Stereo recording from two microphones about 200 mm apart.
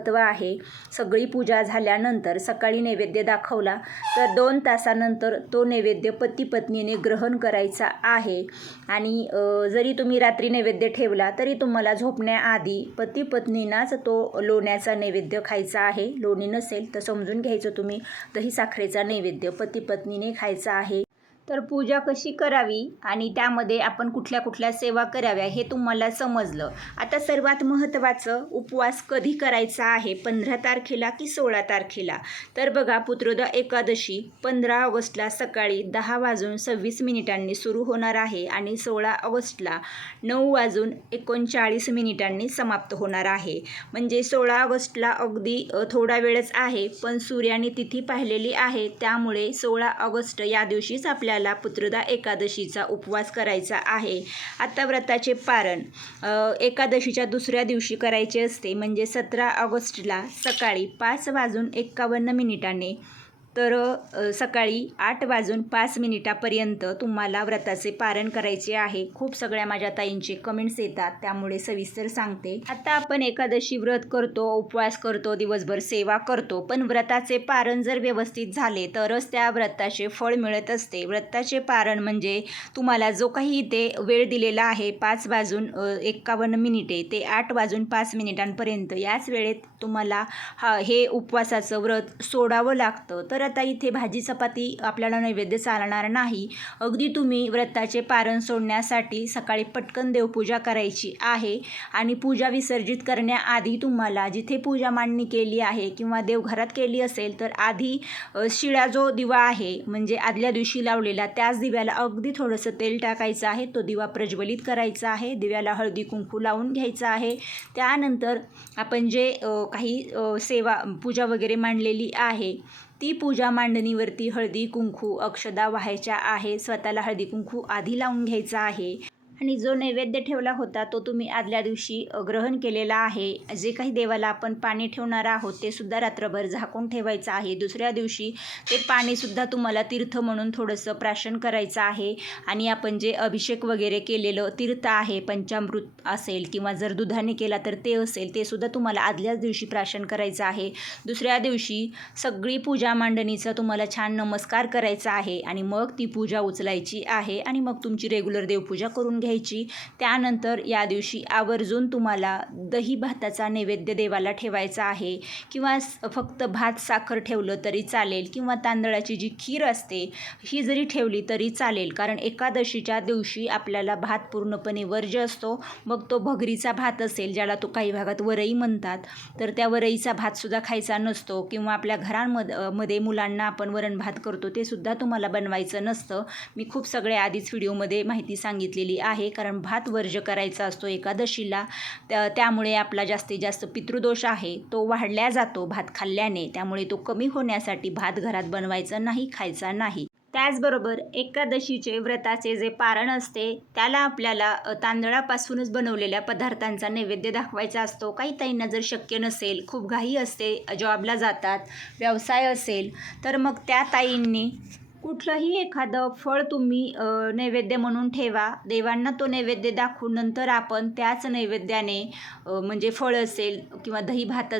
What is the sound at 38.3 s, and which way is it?
A woman's voice, 5° left (ahead or behind).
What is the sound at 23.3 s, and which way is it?
A woman's voice, centre (ahead or behind).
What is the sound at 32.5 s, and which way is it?
A woman's voice, centre (ahead or behind).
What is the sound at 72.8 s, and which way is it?
A woman's voice, centre (ahead or behind).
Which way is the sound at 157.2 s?
Centre (ahead or behind).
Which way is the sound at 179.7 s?
Centre (ahead or behind).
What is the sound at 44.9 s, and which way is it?
Speech, 5° left (ahead or behind).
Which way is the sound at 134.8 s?
5° right (ahead or behind).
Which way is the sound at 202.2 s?
Centre (ahead or behind).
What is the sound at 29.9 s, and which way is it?
Speech, 55° left (ahead or behind).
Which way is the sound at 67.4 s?
5° left (ahead or behind).